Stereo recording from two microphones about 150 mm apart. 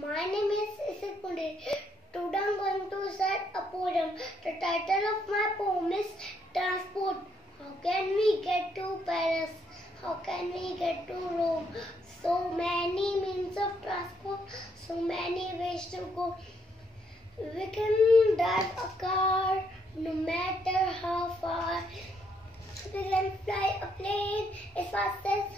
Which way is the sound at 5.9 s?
5° left (ahead or behind).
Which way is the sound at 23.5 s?
10° left (ahead or behind).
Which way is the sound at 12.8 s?
5° left (ahead or behind).